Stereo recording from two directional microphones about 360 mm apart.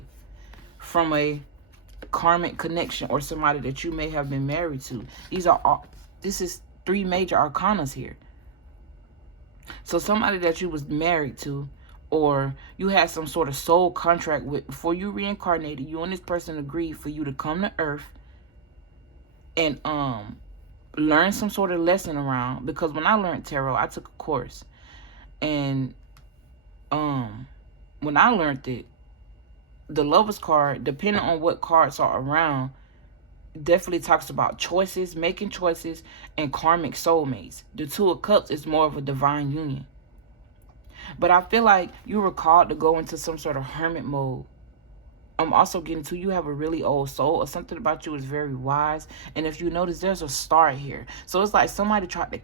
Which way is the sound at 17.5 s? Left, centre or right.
Centre.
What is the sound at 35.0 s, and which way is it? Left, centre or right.
Speech, centre.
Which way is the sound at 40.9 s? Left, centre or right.
Centre.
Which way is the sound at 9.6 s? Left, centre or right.
Centre.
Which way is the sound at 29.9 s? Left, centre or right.
Centre.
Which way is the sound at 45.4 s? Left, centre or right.
Centre.